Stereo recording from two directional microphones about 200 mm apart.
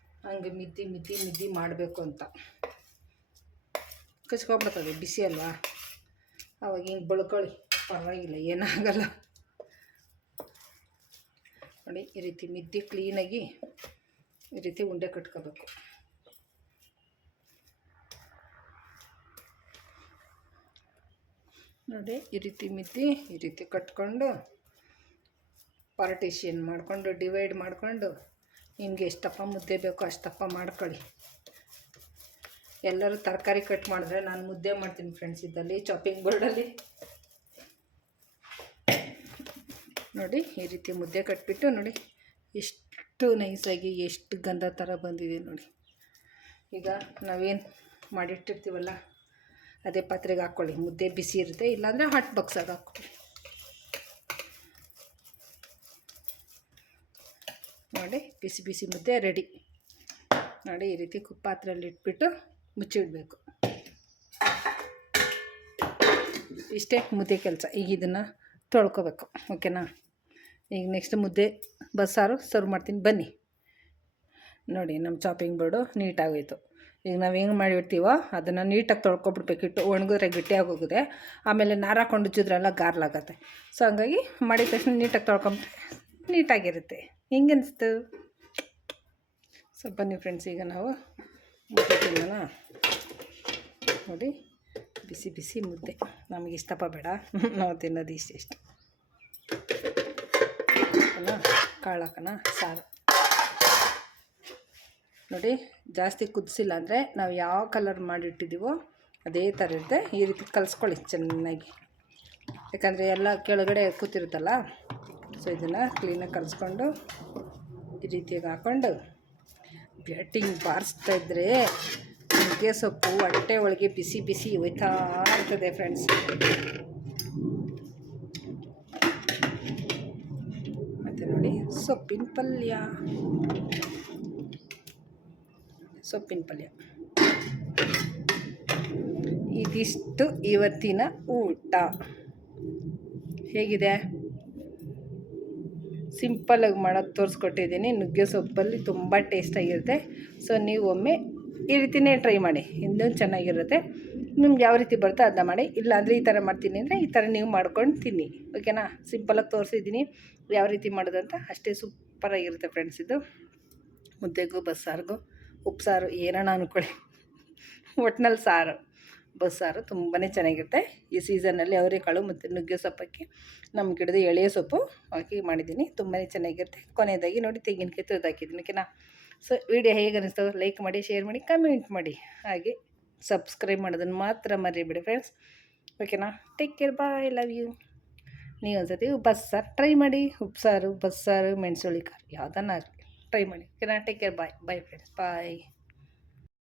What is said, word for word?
ಹಂಗೆ ಮಿದ್ದಿ ಮಿದ್ದಿ ಮಿದ್ದಿ ಮಾಡಬೇಕು ಅಂತ. ಕಚ್ಕೊಬಿಡ್ತದೆ, ಬಿಸಿ ಅಲ್ವಾ, ಅವಾಗ ಹಿಂಗೆ ಬಳ್ಕೊಳ್ಳಿ, ಪರವಾಗಿಲ್ಲ, ಏನಾಗಲ್ಲ ನೋಡಿ. ಈ ರೀತಿ ಮಿದ್ದಿ ಕ್ಲೀನಾಗಿ ಈ ರೀತಿ ಉಂಡೆ ಕಟ್ಕೋಬೇಕು. ನೋಡಿ ಈ ರೀತಿ ಮಿದ್ದಿ ಈ ರೀತಿ ಕಟ್ಕೊಂಡು ಪಾರ್ಟಿಷನ್ ಮಾಡಿಕೊಂಡು ಡಿವೈಡ್ ಮಾಡಿಕೊಂಡು ನಿಮಗೆ ಎಷ್ಟಪ್ಪ ಮುದ್ದೆ ಬೇಕೋ ಅಷ್ಟಪ್ಪ ಮಾಡ್ಕೊಳ್ಳಿ. ಎಲ್ಲರೂ ತರಕಾರಿ ಕಟ್ ಮಾಡಿದ್ರೆ ನಾನು ಮುದ್ದೆ ಮಾಡ್ತೀನಿ ಫ್ರೆಂಡ್ಸ್, ಇದ್ದಲ್ಲಿ ಚಾಪಿಂಗ್ ಬೋರ್ಡಲ್ಲಿ. ನೋಡಿ ಈ ರೀತಿ ಮುದ್ದೆ ಕಟ್ಬಿಟ್ಟು ನೋಡಿ ಎಷ್ಟು ನೈಸಾಗಿ ಎಷ್ಟು ಗಂಧ ಥರ ಬಂದಿದೆ ನೋಡಿ. ಈಗ ನಾವೇನು ಮಾಡಿಟ್ಟಿರ್ತೀವಲ್ಲ ಅದೇ ಪಾತ್ರೆಗೆ ಹಾಕ್ಕೊಳ್ಳಿ, ಮುದ್ದೆ ಬಿಸಿ ಇರುತ್ತೆ, ಇಲ್ಲಾಂದರೆ ಹಾಟ್ ಬಾಕ್ಸಾಗಿ ಹಾಕ್ಕೊಳ್ಳಿ. ನೋಡಿ ಬಿಸಿ ಬಿಸಿ ಮುದ್ದೆ ರೆಡಿ. ನೋಡಿ ಈ ರೀತಿ ಪಾತ್ರೆಯಲ್ಲಿ ಇಟ್ಬಿಟ್ಟು ಮುಚ್ಚಿಡಬೇಕು. ಇಷ್ಟೇ ಮುದ್ದೆ ಕೆಲಸ. ಈಗ ಇದನ್ನು ತೊಳ್ಕೊಬೇಕು, ಓಕೆನಾ. ಈಗ ನೆಕ್ಸ್ಟ್ ಮುದ್ದೆ ಬಸ್ಸಾರು ಸರ್ವ್ ಮಾಡ್ತೀನಿ ಬನ್ನಿ. ನೋಡಿ ನಮ್ಮ ಚಾಪಿಂಗ್ ಬೋರ್ಡು ನೀಟಾಗೋಯ್ತು. ಈಗ ನಾವು ಹೆಂಗೆ ಮಾಡಿರ್ತೀವೋ ಅದನ್ನು ನೀಟಾಗಿ ತೊಳ್ಕೊಬಿಡ್ಬೇಕು, ಇಟ್ಟು ಒಣಗಿದ್ರೆ ಗಟ್ಟಿಯಾಗೋಗಿದೆ, ಆಮೇಲೆ ನಾರ ಹಾಕೊಂಡು ಉಜ್ಜಿದ್ರೆಲ್ಲ ಗಾರ್ಲಾಗತ್ತೆ. ಸೊ ಹಂಗಾಗಿ ಮಾಡಿದ ತಕ್ಷಣ ನೀಟಾಗಿ ತೊಳ್ಕೊಂಬಿಟ್ರೆ ನೀಟಾಗಿರುತ್ತೆ. ಹೆಂಗೆ ಅನಿಸ್ತು? ಸೊ ಬನ್ನಿ ಫ್ರೆಂಡ್ಸ್, ಈಗ ನಾವು ಮುದ್ದೆ ತಿನ್ನೋಣ. ನೋಡಿ ಬಿಸಿ ಬಿಸಿ ಮುದ್ದೆ, ನಮಗೆ ಇಷ್ಟಪ್ಪ ಬೇಡ, ನಾವು ತಿನ್ನೋದು ಇಷ್ಟಿಷ್ಟ. ಅಲ್ಲ ಕಾಳು ಹಾಕೋಣ, ಸಾರು ನೋಡಿ ಜಾಸ್ತಿ ಕುದಿಸಿಲ್ಲ ಅಂದರೆ ನಾವು ಯಾವ ಕಲರ್ ಮಾಡಿಟ್ಟಿದ್ದೀವೋ ಅದೇ ಥರ ಇರುತ್ತೆ. ಈ ರೀತಿ ಕಲಿಸ್ಕೊಳ್ಳಿ ಚೆನ್ನಾಗಿ, ಯಾಕಂದರೆ ಎಲ್ಲ ಕೆಳಗಡೆ ಕೂತಿರುತ್ತಲ್ಲ. ಸೊ ಇದನ್ನು ಕ್ಲೀನಾಗಿ ಕಲಿಸ್ಕೊಂಡು ಈ ರೀತಿಯಾಗಿ ಹಾಕ್ಕೊಂಡು ಬ್ಯಾಟಿಂಗ್ ಬಾರಿಸ್ತಾ ಇದ್ದರೆ ನುಗ್ಗೆ ಸೊಪ್ಪು ಹೊಟ್ಟೆ ಒಳಗೆ ಬಿಸಿ ಬಿಸಿ ಹೋಯ್ತಾ ಇರ್ತದೆ ಫ್ರೆಂಡ್ಸ್. ಮತ್ತು ನೋಡಿ ಸೊಪ್ಪಿನ ಪಲ್ಯ, ಸೊಪ್ಪಿನ ಪಲ್ಯ ಇದಿಷ್ಟು ಇವತ್ತಿನ ಊಟ. ಹೇಗಿದೆ? ಸಿಂಪಲಾಗಿ ಮಾಡೋಕ್ಕೆ ತೋರಿಸ್ಕೊಟ್ಟಿದ್ದೀನಿ. ನುಗ್ಗೆ ಸೊಪ್ಪಲ್ಲಿ ತುಂಬ ಟೇಸ್ಟಾಗಿರುತ್ತೆ. ಸೊ ನೀವು ಒಮ್ಮೆ ಈ ರೀತಿಯೇ ಟ್ರೈ ಮಾಡಿ, ಇನ್ನೂ ಚೆನ್ನಾಗಿರುತ್ತೆ. ನಿಮ್ಗೆ ಯಾವ ರೀತಿ ಬರುತ್ತೋ ಅದನ್ನ ಮಾಡಿ, ಇಲ್ಲಾಂದರೆ ಈ ಥರ ಮಾಡ್ತೀನಿ ಅಂದರೆ ಈ ಥರ ನೀವು ಮಾಡ್ಕೊಂಡು ತಿನ್ನಿ, ಓಕೆನಾ. ಸಿಂಪಲಾಗಿ ತೋರಿಸಿದ್ದೀನಿ ಯಾವ ರೀತಿ ಮಾಡೋದಂತ, ಅಷ್ಟೇ ಸೂಪರಾಗಿರುತ್ತೆ ಫ್ರೆಂಡ್ಸ್. ಇದು ಮುದ್ದೆಗೂ ಬಸ್ಸಾರಿಗೂ ಉಪ್ಸಾರು ಏನೋ ಅಂದ್ಕೊಳ್ಳಿ, ಒಟ್ಟಿನಲ್ಲಿ ಸಾರು ಬಸ್ಸಾರು ತುಂಬಾ ಚೆನ್ನಾಗಿರುತ್ತೆ. ಈ ಸೀಸನ್ನಲ್ಲಿ ಅವರೆಕಾಳು ಮತ್ತು ನುಗ್ಗೆ ಸೊಪ್ಪಕ್ಕೆ ನಮ್ಮ ಗಿಡದ ಎಳೆಯ ಸೊಪ್ಪು ಹಾಕಿ ಮಾಡಿದ್ದೀನಿ, ತುಂಬಾ ಚೆನ್ನಾಗಿರುತ್ತೆ. ಕೊನೆಯದಾಗಿ ನೋಡಿ ತೆಂಗಿನಕಾಯಿ ತುರಿದು ಹಾಕಿದ್ದೀನಿ, ಓಕೆನಾ. ಸೊ ವಿಡಿಯೋ ಹೇಗೆ ಅನ್ನಿಸ್ತು ಲೈಕ್ ಮಾಡಿ, ಶೇರ್ ಮಾಡಿ, ಕಮೆಂಟ್ ಮಾಡಿ, ಹಾಗೆ ಸಬ್ಸ್ಕ್ರೈಬ್ ಮಾಡೋದನ್ನು ಮಾತ್ರ ಮರಿಬೇಡಿ ಫ್ರೆಂಡ್ಸ್, ಓಕೆನಾ. Take care, bye, love you. ನೀವು ಒಂದ್ಸತಿ ಬಸ್ಸಾರು ಟ್ರೈ ಮಾಡಿ, ಉಪ್ಸಾರು ಬಸ್ಸಾರು ಮೆಣಸುಳ್ಳಿ ಖಾರ ಯಾವುದನ್ನ ಟ್ರೈ ಮಾಡಿ, ಓಕೆನಾ. ಟೇಕ್ ಕೇರ್, ಬಾಯ್ ಬಾಯ್ ಫ್ರೆಂಡ್ಸ್, ಬಾಯ್.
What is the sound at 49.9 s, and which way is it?
Speech, 50° right (ahead or behind).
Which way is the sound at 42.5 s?
40° right (ahead or behind).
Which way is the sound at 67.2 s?
10° right (ahead or behind).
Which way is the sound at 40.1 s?
55° right (ahead or behind).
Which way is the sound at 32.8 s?
55° right (ahead or behind).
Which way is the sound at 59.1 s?
35° right (ahead or behind).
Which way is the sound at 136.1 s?
30° right (ahead or behind).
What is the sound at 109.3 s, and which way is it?
Speech, 25° right (ahead or behind).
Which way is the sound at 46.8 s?
55° right (ahead or behind).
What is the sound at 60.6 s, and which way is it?
Speech, 45° right (ahead or behind).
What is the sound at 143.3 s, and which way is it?
Speech, 10° right (ahead or behind).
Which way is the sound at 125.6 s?
40° right (ahead or behind).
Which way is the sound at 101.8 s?
20° right (ahead or behind).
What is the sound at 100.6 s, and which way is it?
Music, 25° right (ahead or behind).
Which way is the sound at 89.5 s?
5° right (ahead or behind).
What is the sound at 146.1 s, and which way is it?
A woman's voice, centre (ahead or behind).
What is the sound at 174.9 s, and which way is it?
A woman's voice, 10° right (ahead or behind).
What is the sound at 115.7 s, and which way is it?
Speech, 30° right (ahead or behind).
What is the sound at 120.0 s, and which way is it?
Speech, 25° right (ahead or behind).